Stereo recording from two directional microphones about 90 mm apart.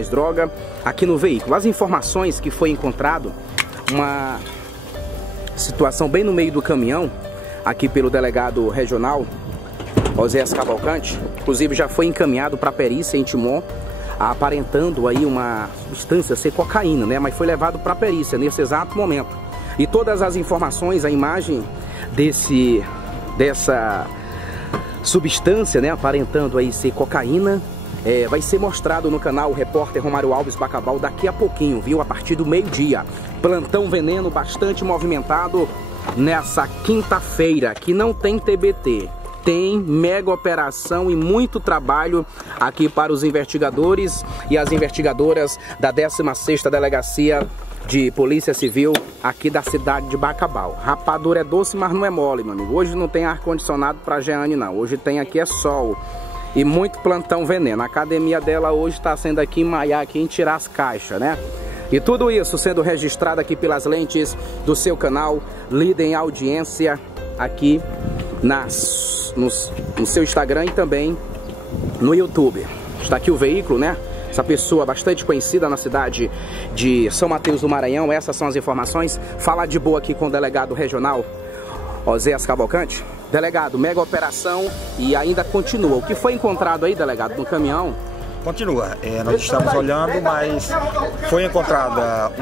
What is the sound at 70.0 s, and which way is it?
Speech, 25° right (ahead or behind).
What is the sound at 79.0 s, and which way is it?
Speech, 30° right (ahead or behind).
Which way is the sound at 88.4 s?
5° right (ahead or behind).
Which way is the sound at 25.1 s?
5° right (ahead or behind).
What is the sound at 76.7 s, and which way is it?
Speech, 5° right (ahead or behind).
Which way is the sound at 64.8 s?
30° right (ahead or behind).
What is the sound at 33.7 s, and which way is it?
Speech, 55° right (ahead or behind).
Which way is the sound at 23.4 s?
15° right (ahead or behind).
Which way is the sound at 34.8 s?
35° right (ahead or behind).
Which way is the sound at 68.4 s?
30° right (ahead or behind).